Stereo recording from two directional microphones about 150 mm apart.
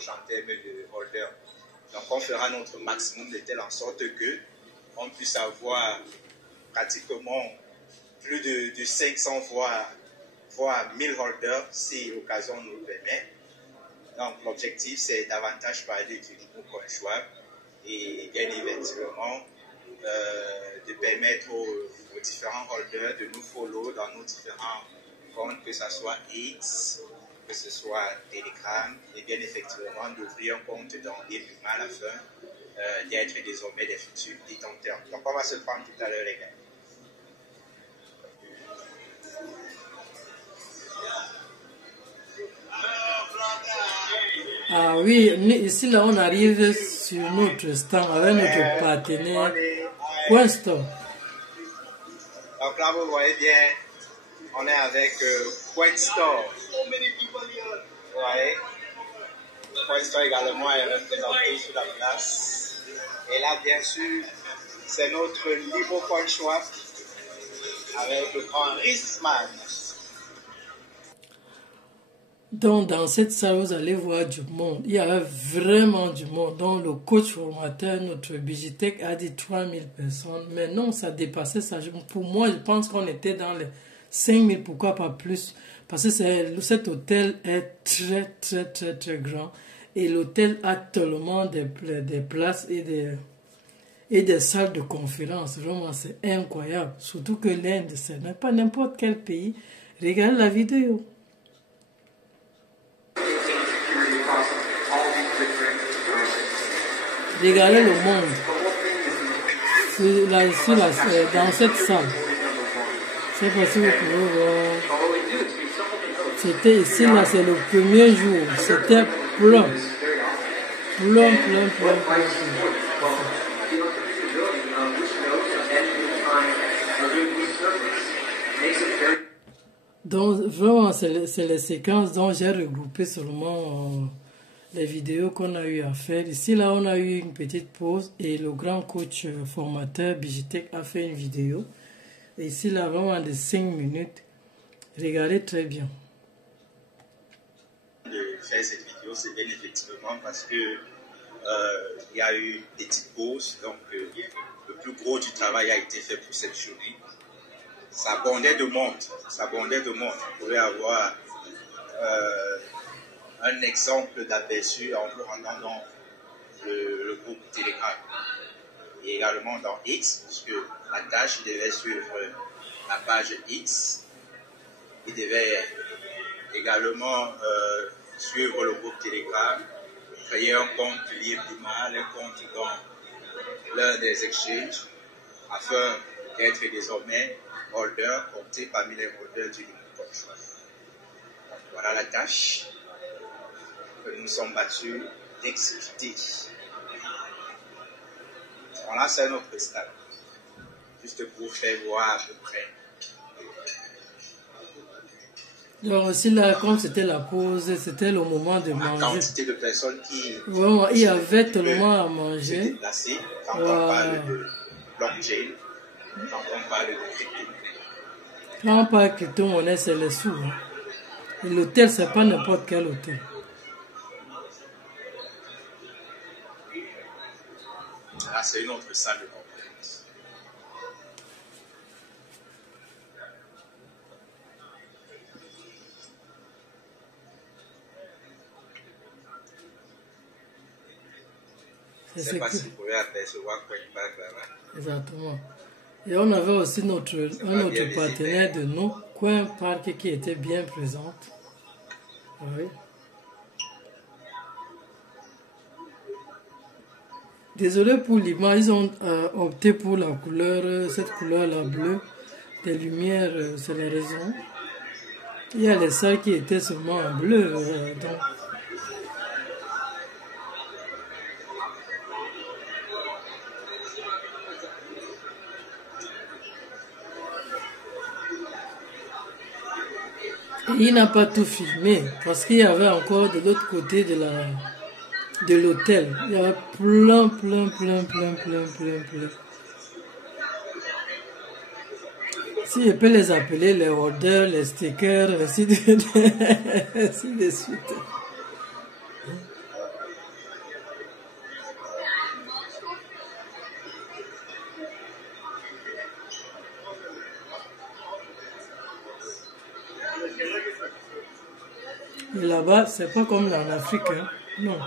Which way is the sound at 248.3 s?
60° right (ahead or behind).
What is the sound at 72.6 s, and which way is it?
Speech, 40° right (ahead or behind).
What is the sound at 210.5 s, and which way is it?
Speech, 80° right.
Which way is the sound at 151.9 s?
20° left (ahead or behind).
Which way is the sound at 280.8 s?
60° right (ahead or behind).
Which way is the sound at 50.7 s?
80° right.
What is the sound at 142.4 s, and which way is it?
Speech, 75° right (ahead or behind).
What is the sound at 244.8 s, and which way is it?
Speech, 90° right.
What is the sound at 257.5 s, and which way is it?
Speech, 60° right (ahead or behind).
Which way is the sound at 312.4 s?
75° right (ahead or behind).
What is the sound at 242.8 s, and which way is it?
A man's voice, 20° left (ahead or behind).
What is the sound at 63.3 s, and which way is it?
A man's voice, 25° right (ahead or behind).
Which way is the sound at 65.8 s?
20° right (ahead or behind).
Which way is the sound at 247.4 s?
75° right (ahead or behind).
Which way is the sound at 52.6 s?
20° right (ahead or behind).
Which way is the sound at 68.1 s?
20° right (ahead or behind).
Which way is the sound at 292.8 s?
60° right (ahead or behind).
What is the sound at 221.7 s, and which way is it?
Speech, 80° right.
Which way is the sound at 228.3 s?
15° left (ahead or behind).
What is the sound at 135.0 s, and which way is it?
Speech, 55° right (ahead or behind).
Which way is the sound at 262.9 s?
70° right (ahead or behind).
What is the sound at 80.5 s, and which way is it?
Speech, 85° right.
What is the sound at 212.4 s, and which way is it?
Speech, 20° left (ahead or behind).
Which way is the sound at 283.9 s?
75° right (ahead or behind).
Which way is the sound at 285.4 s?
65° right (ahead or behind).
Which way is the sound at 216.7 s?
20° left (ahead or behind).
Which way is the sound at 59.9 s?
20° right (ahead or behind).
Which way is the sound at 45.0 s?
60° right (ahead or behind).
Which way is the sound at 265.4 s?
60° right (ahead or behind).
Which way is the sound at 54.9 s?
20° left (ahead or behind).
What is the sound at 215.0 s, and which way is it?
Speech, 20° left (ahead or behind).